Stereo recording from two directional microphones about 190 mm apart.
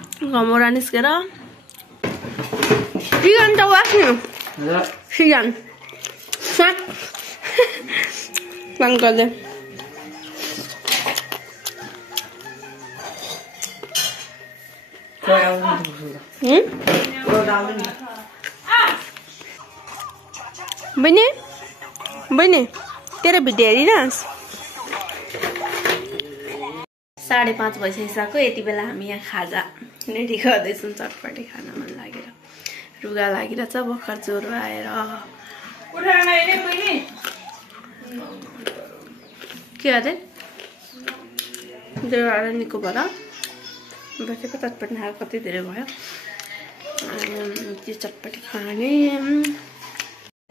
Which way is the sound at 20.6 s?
20° right (ahead or behind).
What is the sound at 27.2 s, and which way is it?
Speech, centre (ahead or behind).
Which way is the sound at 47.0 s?
Centre (ahead or behind).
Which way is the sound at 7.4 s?
10° right (ahead or behind).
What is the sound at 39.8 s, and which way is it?
A woman's voice, 5° right (ahead or behind).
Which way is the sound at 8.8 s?
25° right (ahead or behind).